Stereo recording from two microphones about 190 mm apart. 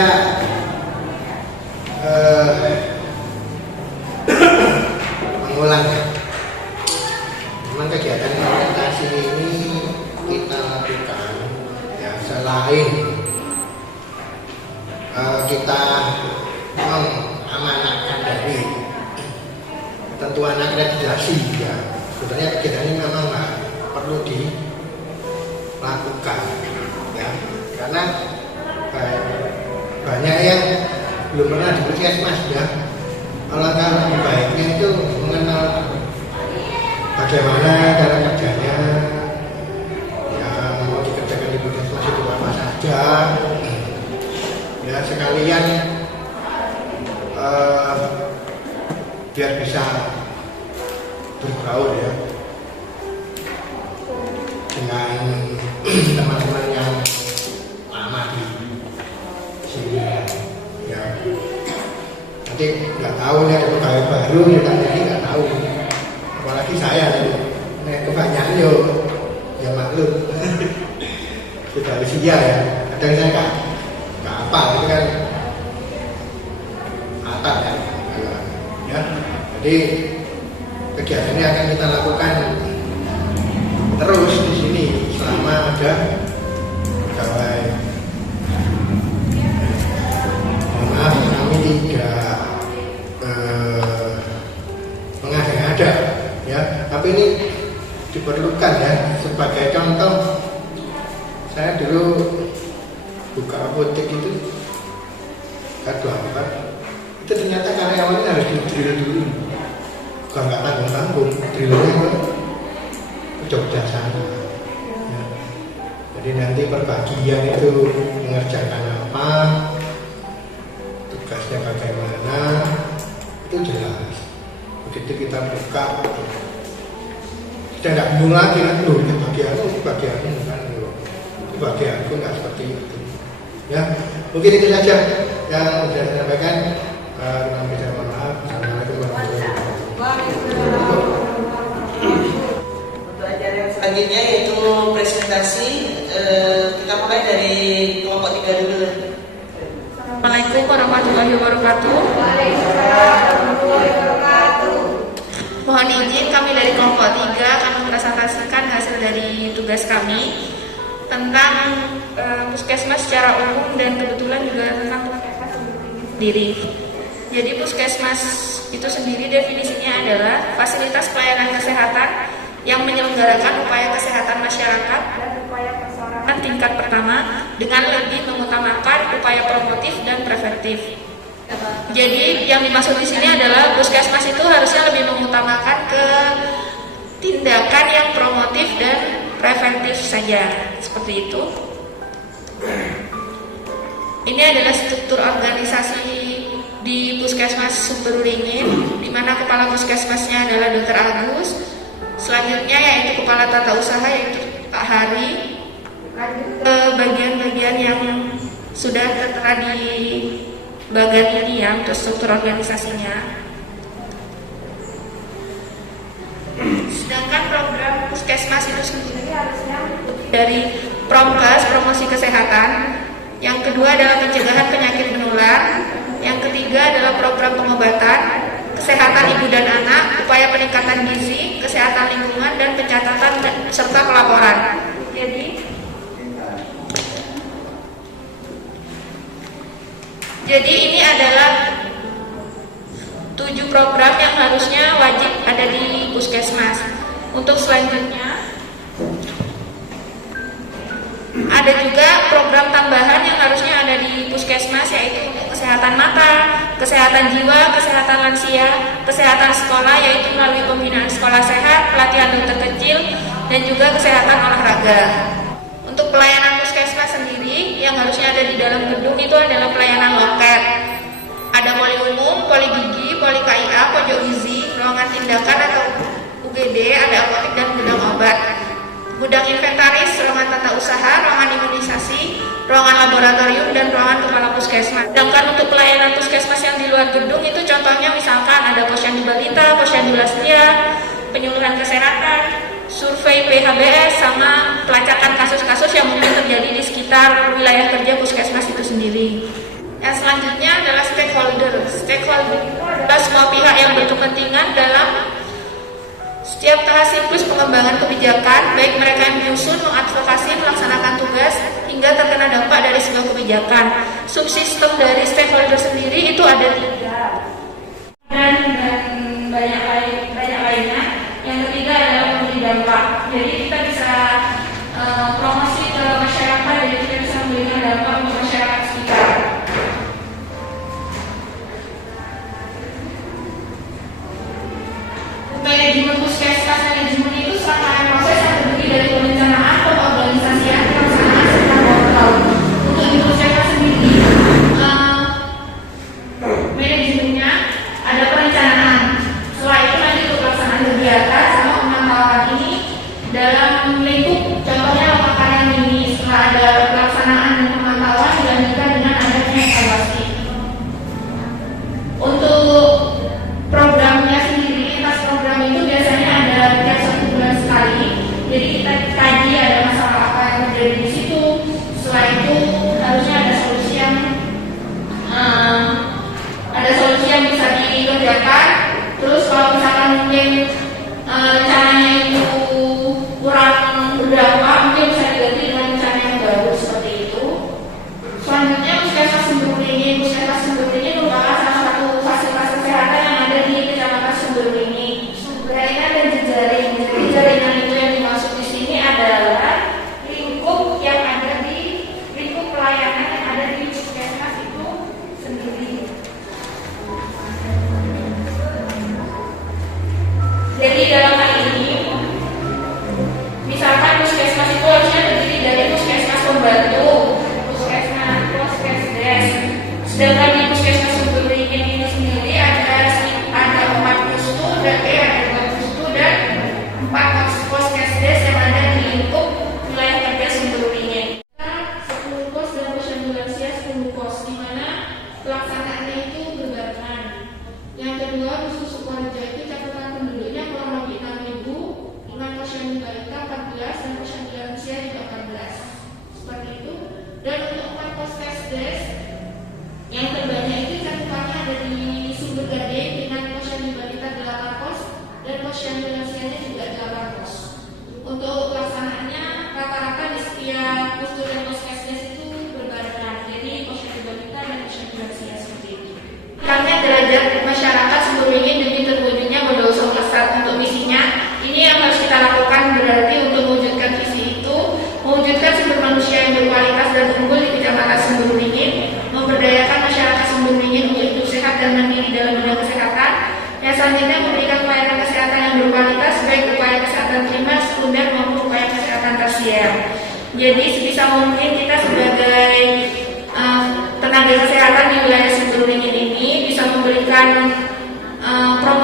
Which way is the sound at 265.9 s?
65° right (ahead or behind).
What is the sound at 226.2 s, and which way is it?
A woman's voice, 65° right (ahead or behind).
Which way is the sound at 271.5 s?
65° right (ahead or behind).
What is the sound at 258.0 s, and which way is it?
A man's voice, 65° right (ahead or behind).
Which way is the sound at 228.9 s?
65° right (ahead or behind).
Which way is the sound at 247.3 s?
65° right (ahead or behind).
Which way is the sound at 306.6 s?
65° right (ahead or behind).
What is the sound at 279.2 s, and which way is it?
A woman's voice, 65° right (ahead or behind).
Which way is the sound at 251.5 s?
65° right (ahead or behind).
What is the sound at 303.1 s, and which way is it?
A woman's voice, 65° right (ahead or behind).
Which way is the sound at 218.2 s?
65° right (ahead or behind).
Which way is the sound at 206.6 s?
65° right (ahead or behind).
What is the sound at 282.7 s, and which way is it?
A woman's voice, 65° right (ahead or behind).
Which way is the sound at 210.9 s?
65° right (ahead or behind).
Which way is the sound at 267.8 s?
65° right (ahead or behind).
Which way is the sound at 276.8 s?
65° right (ahead or behind).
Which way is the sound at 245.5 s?
65° right (ahead or behind).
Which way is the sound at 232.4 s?
65° right (ahead or behind).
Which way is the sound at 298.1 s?
65° right (ahead or behind).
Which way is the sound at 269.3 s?
65° right (ahead or behind).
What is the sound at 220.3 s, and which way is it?
A man's voice, 65° right (ahead or behind).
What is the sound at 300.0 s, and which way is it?
A woman's voice, 65° right (ahead or behind).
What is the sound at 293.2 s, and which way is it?
A woman's voice, 65° right (ahead or behind).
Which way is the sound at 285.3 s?
65° right (ahead or behind).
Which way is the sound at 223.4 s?
65° right (ahead or behind).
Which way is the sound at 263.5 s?
65° right (ahead or behind).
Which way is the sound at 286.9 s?
60° right (ahead or behind).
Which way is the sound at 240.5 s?
65° right (ahead or behind).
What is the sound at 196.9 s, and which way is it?
A woman's voice, 65° right (ahead or behind).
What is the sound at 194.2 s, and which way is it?
A woman's voice, 65° right (ahead or behind).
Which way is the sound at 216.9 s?
65° right (ahead or behind).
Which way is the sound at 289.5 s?
65° right (ahead or behind).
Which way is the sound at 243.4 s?
65° right (ahead or behind).